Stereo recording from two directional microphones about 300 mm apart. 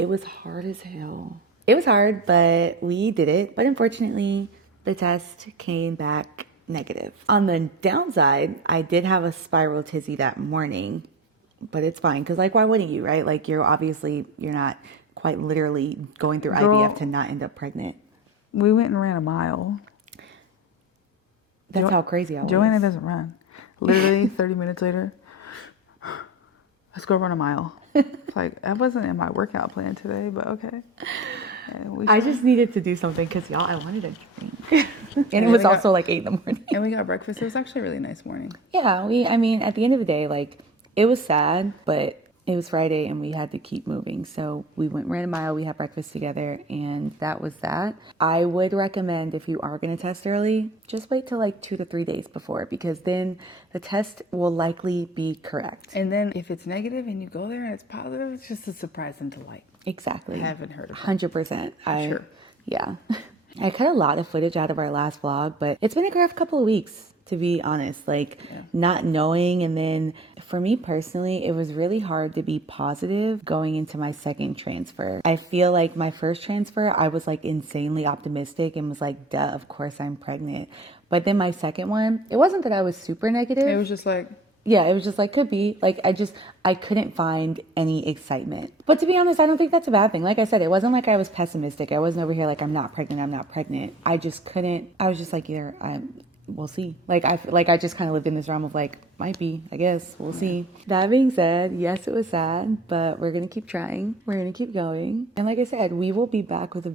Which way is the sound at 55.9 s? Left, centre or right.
Left.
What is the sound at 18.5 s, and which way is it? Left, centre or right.
Speech, left.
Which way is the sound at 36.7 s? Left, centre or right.
Left.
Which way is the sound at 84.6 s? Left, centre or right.
Centre.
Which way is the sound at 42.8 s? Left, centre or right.
Right.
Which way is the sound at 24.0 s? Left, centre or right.
Left.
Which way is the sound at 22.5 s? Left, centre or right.
Left.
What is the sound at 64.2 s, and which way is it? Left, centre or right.
A woman's voice, centre.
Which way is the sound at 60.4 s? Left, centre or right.
Left.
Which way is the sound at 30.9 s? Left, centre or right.
Right.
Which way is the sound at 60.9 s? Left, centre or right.
Centre.